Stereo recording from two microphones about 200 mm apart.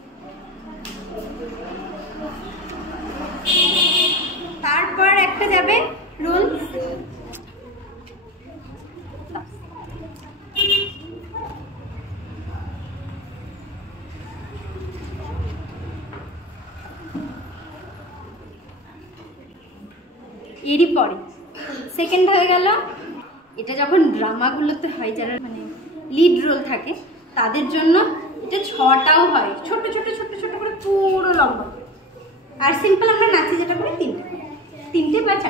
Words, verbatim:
তারপর একটা যাবে রোল, এরই পরে সেকেন্ড হয়ে গেল। এটা যখন ড্রামাগুলোতে হয়, যারা মানে লিড রোল থাকে তাদের জন্য এটা ছটাও হয়, ছোট ছোট ছোট ছোট করে পুরো লম্বা। আর সিম্পল আমরা নাচি যেটা করে তিনটে তিনটে বা চারটে।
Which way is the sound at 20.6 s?
35° left (ahead or behind).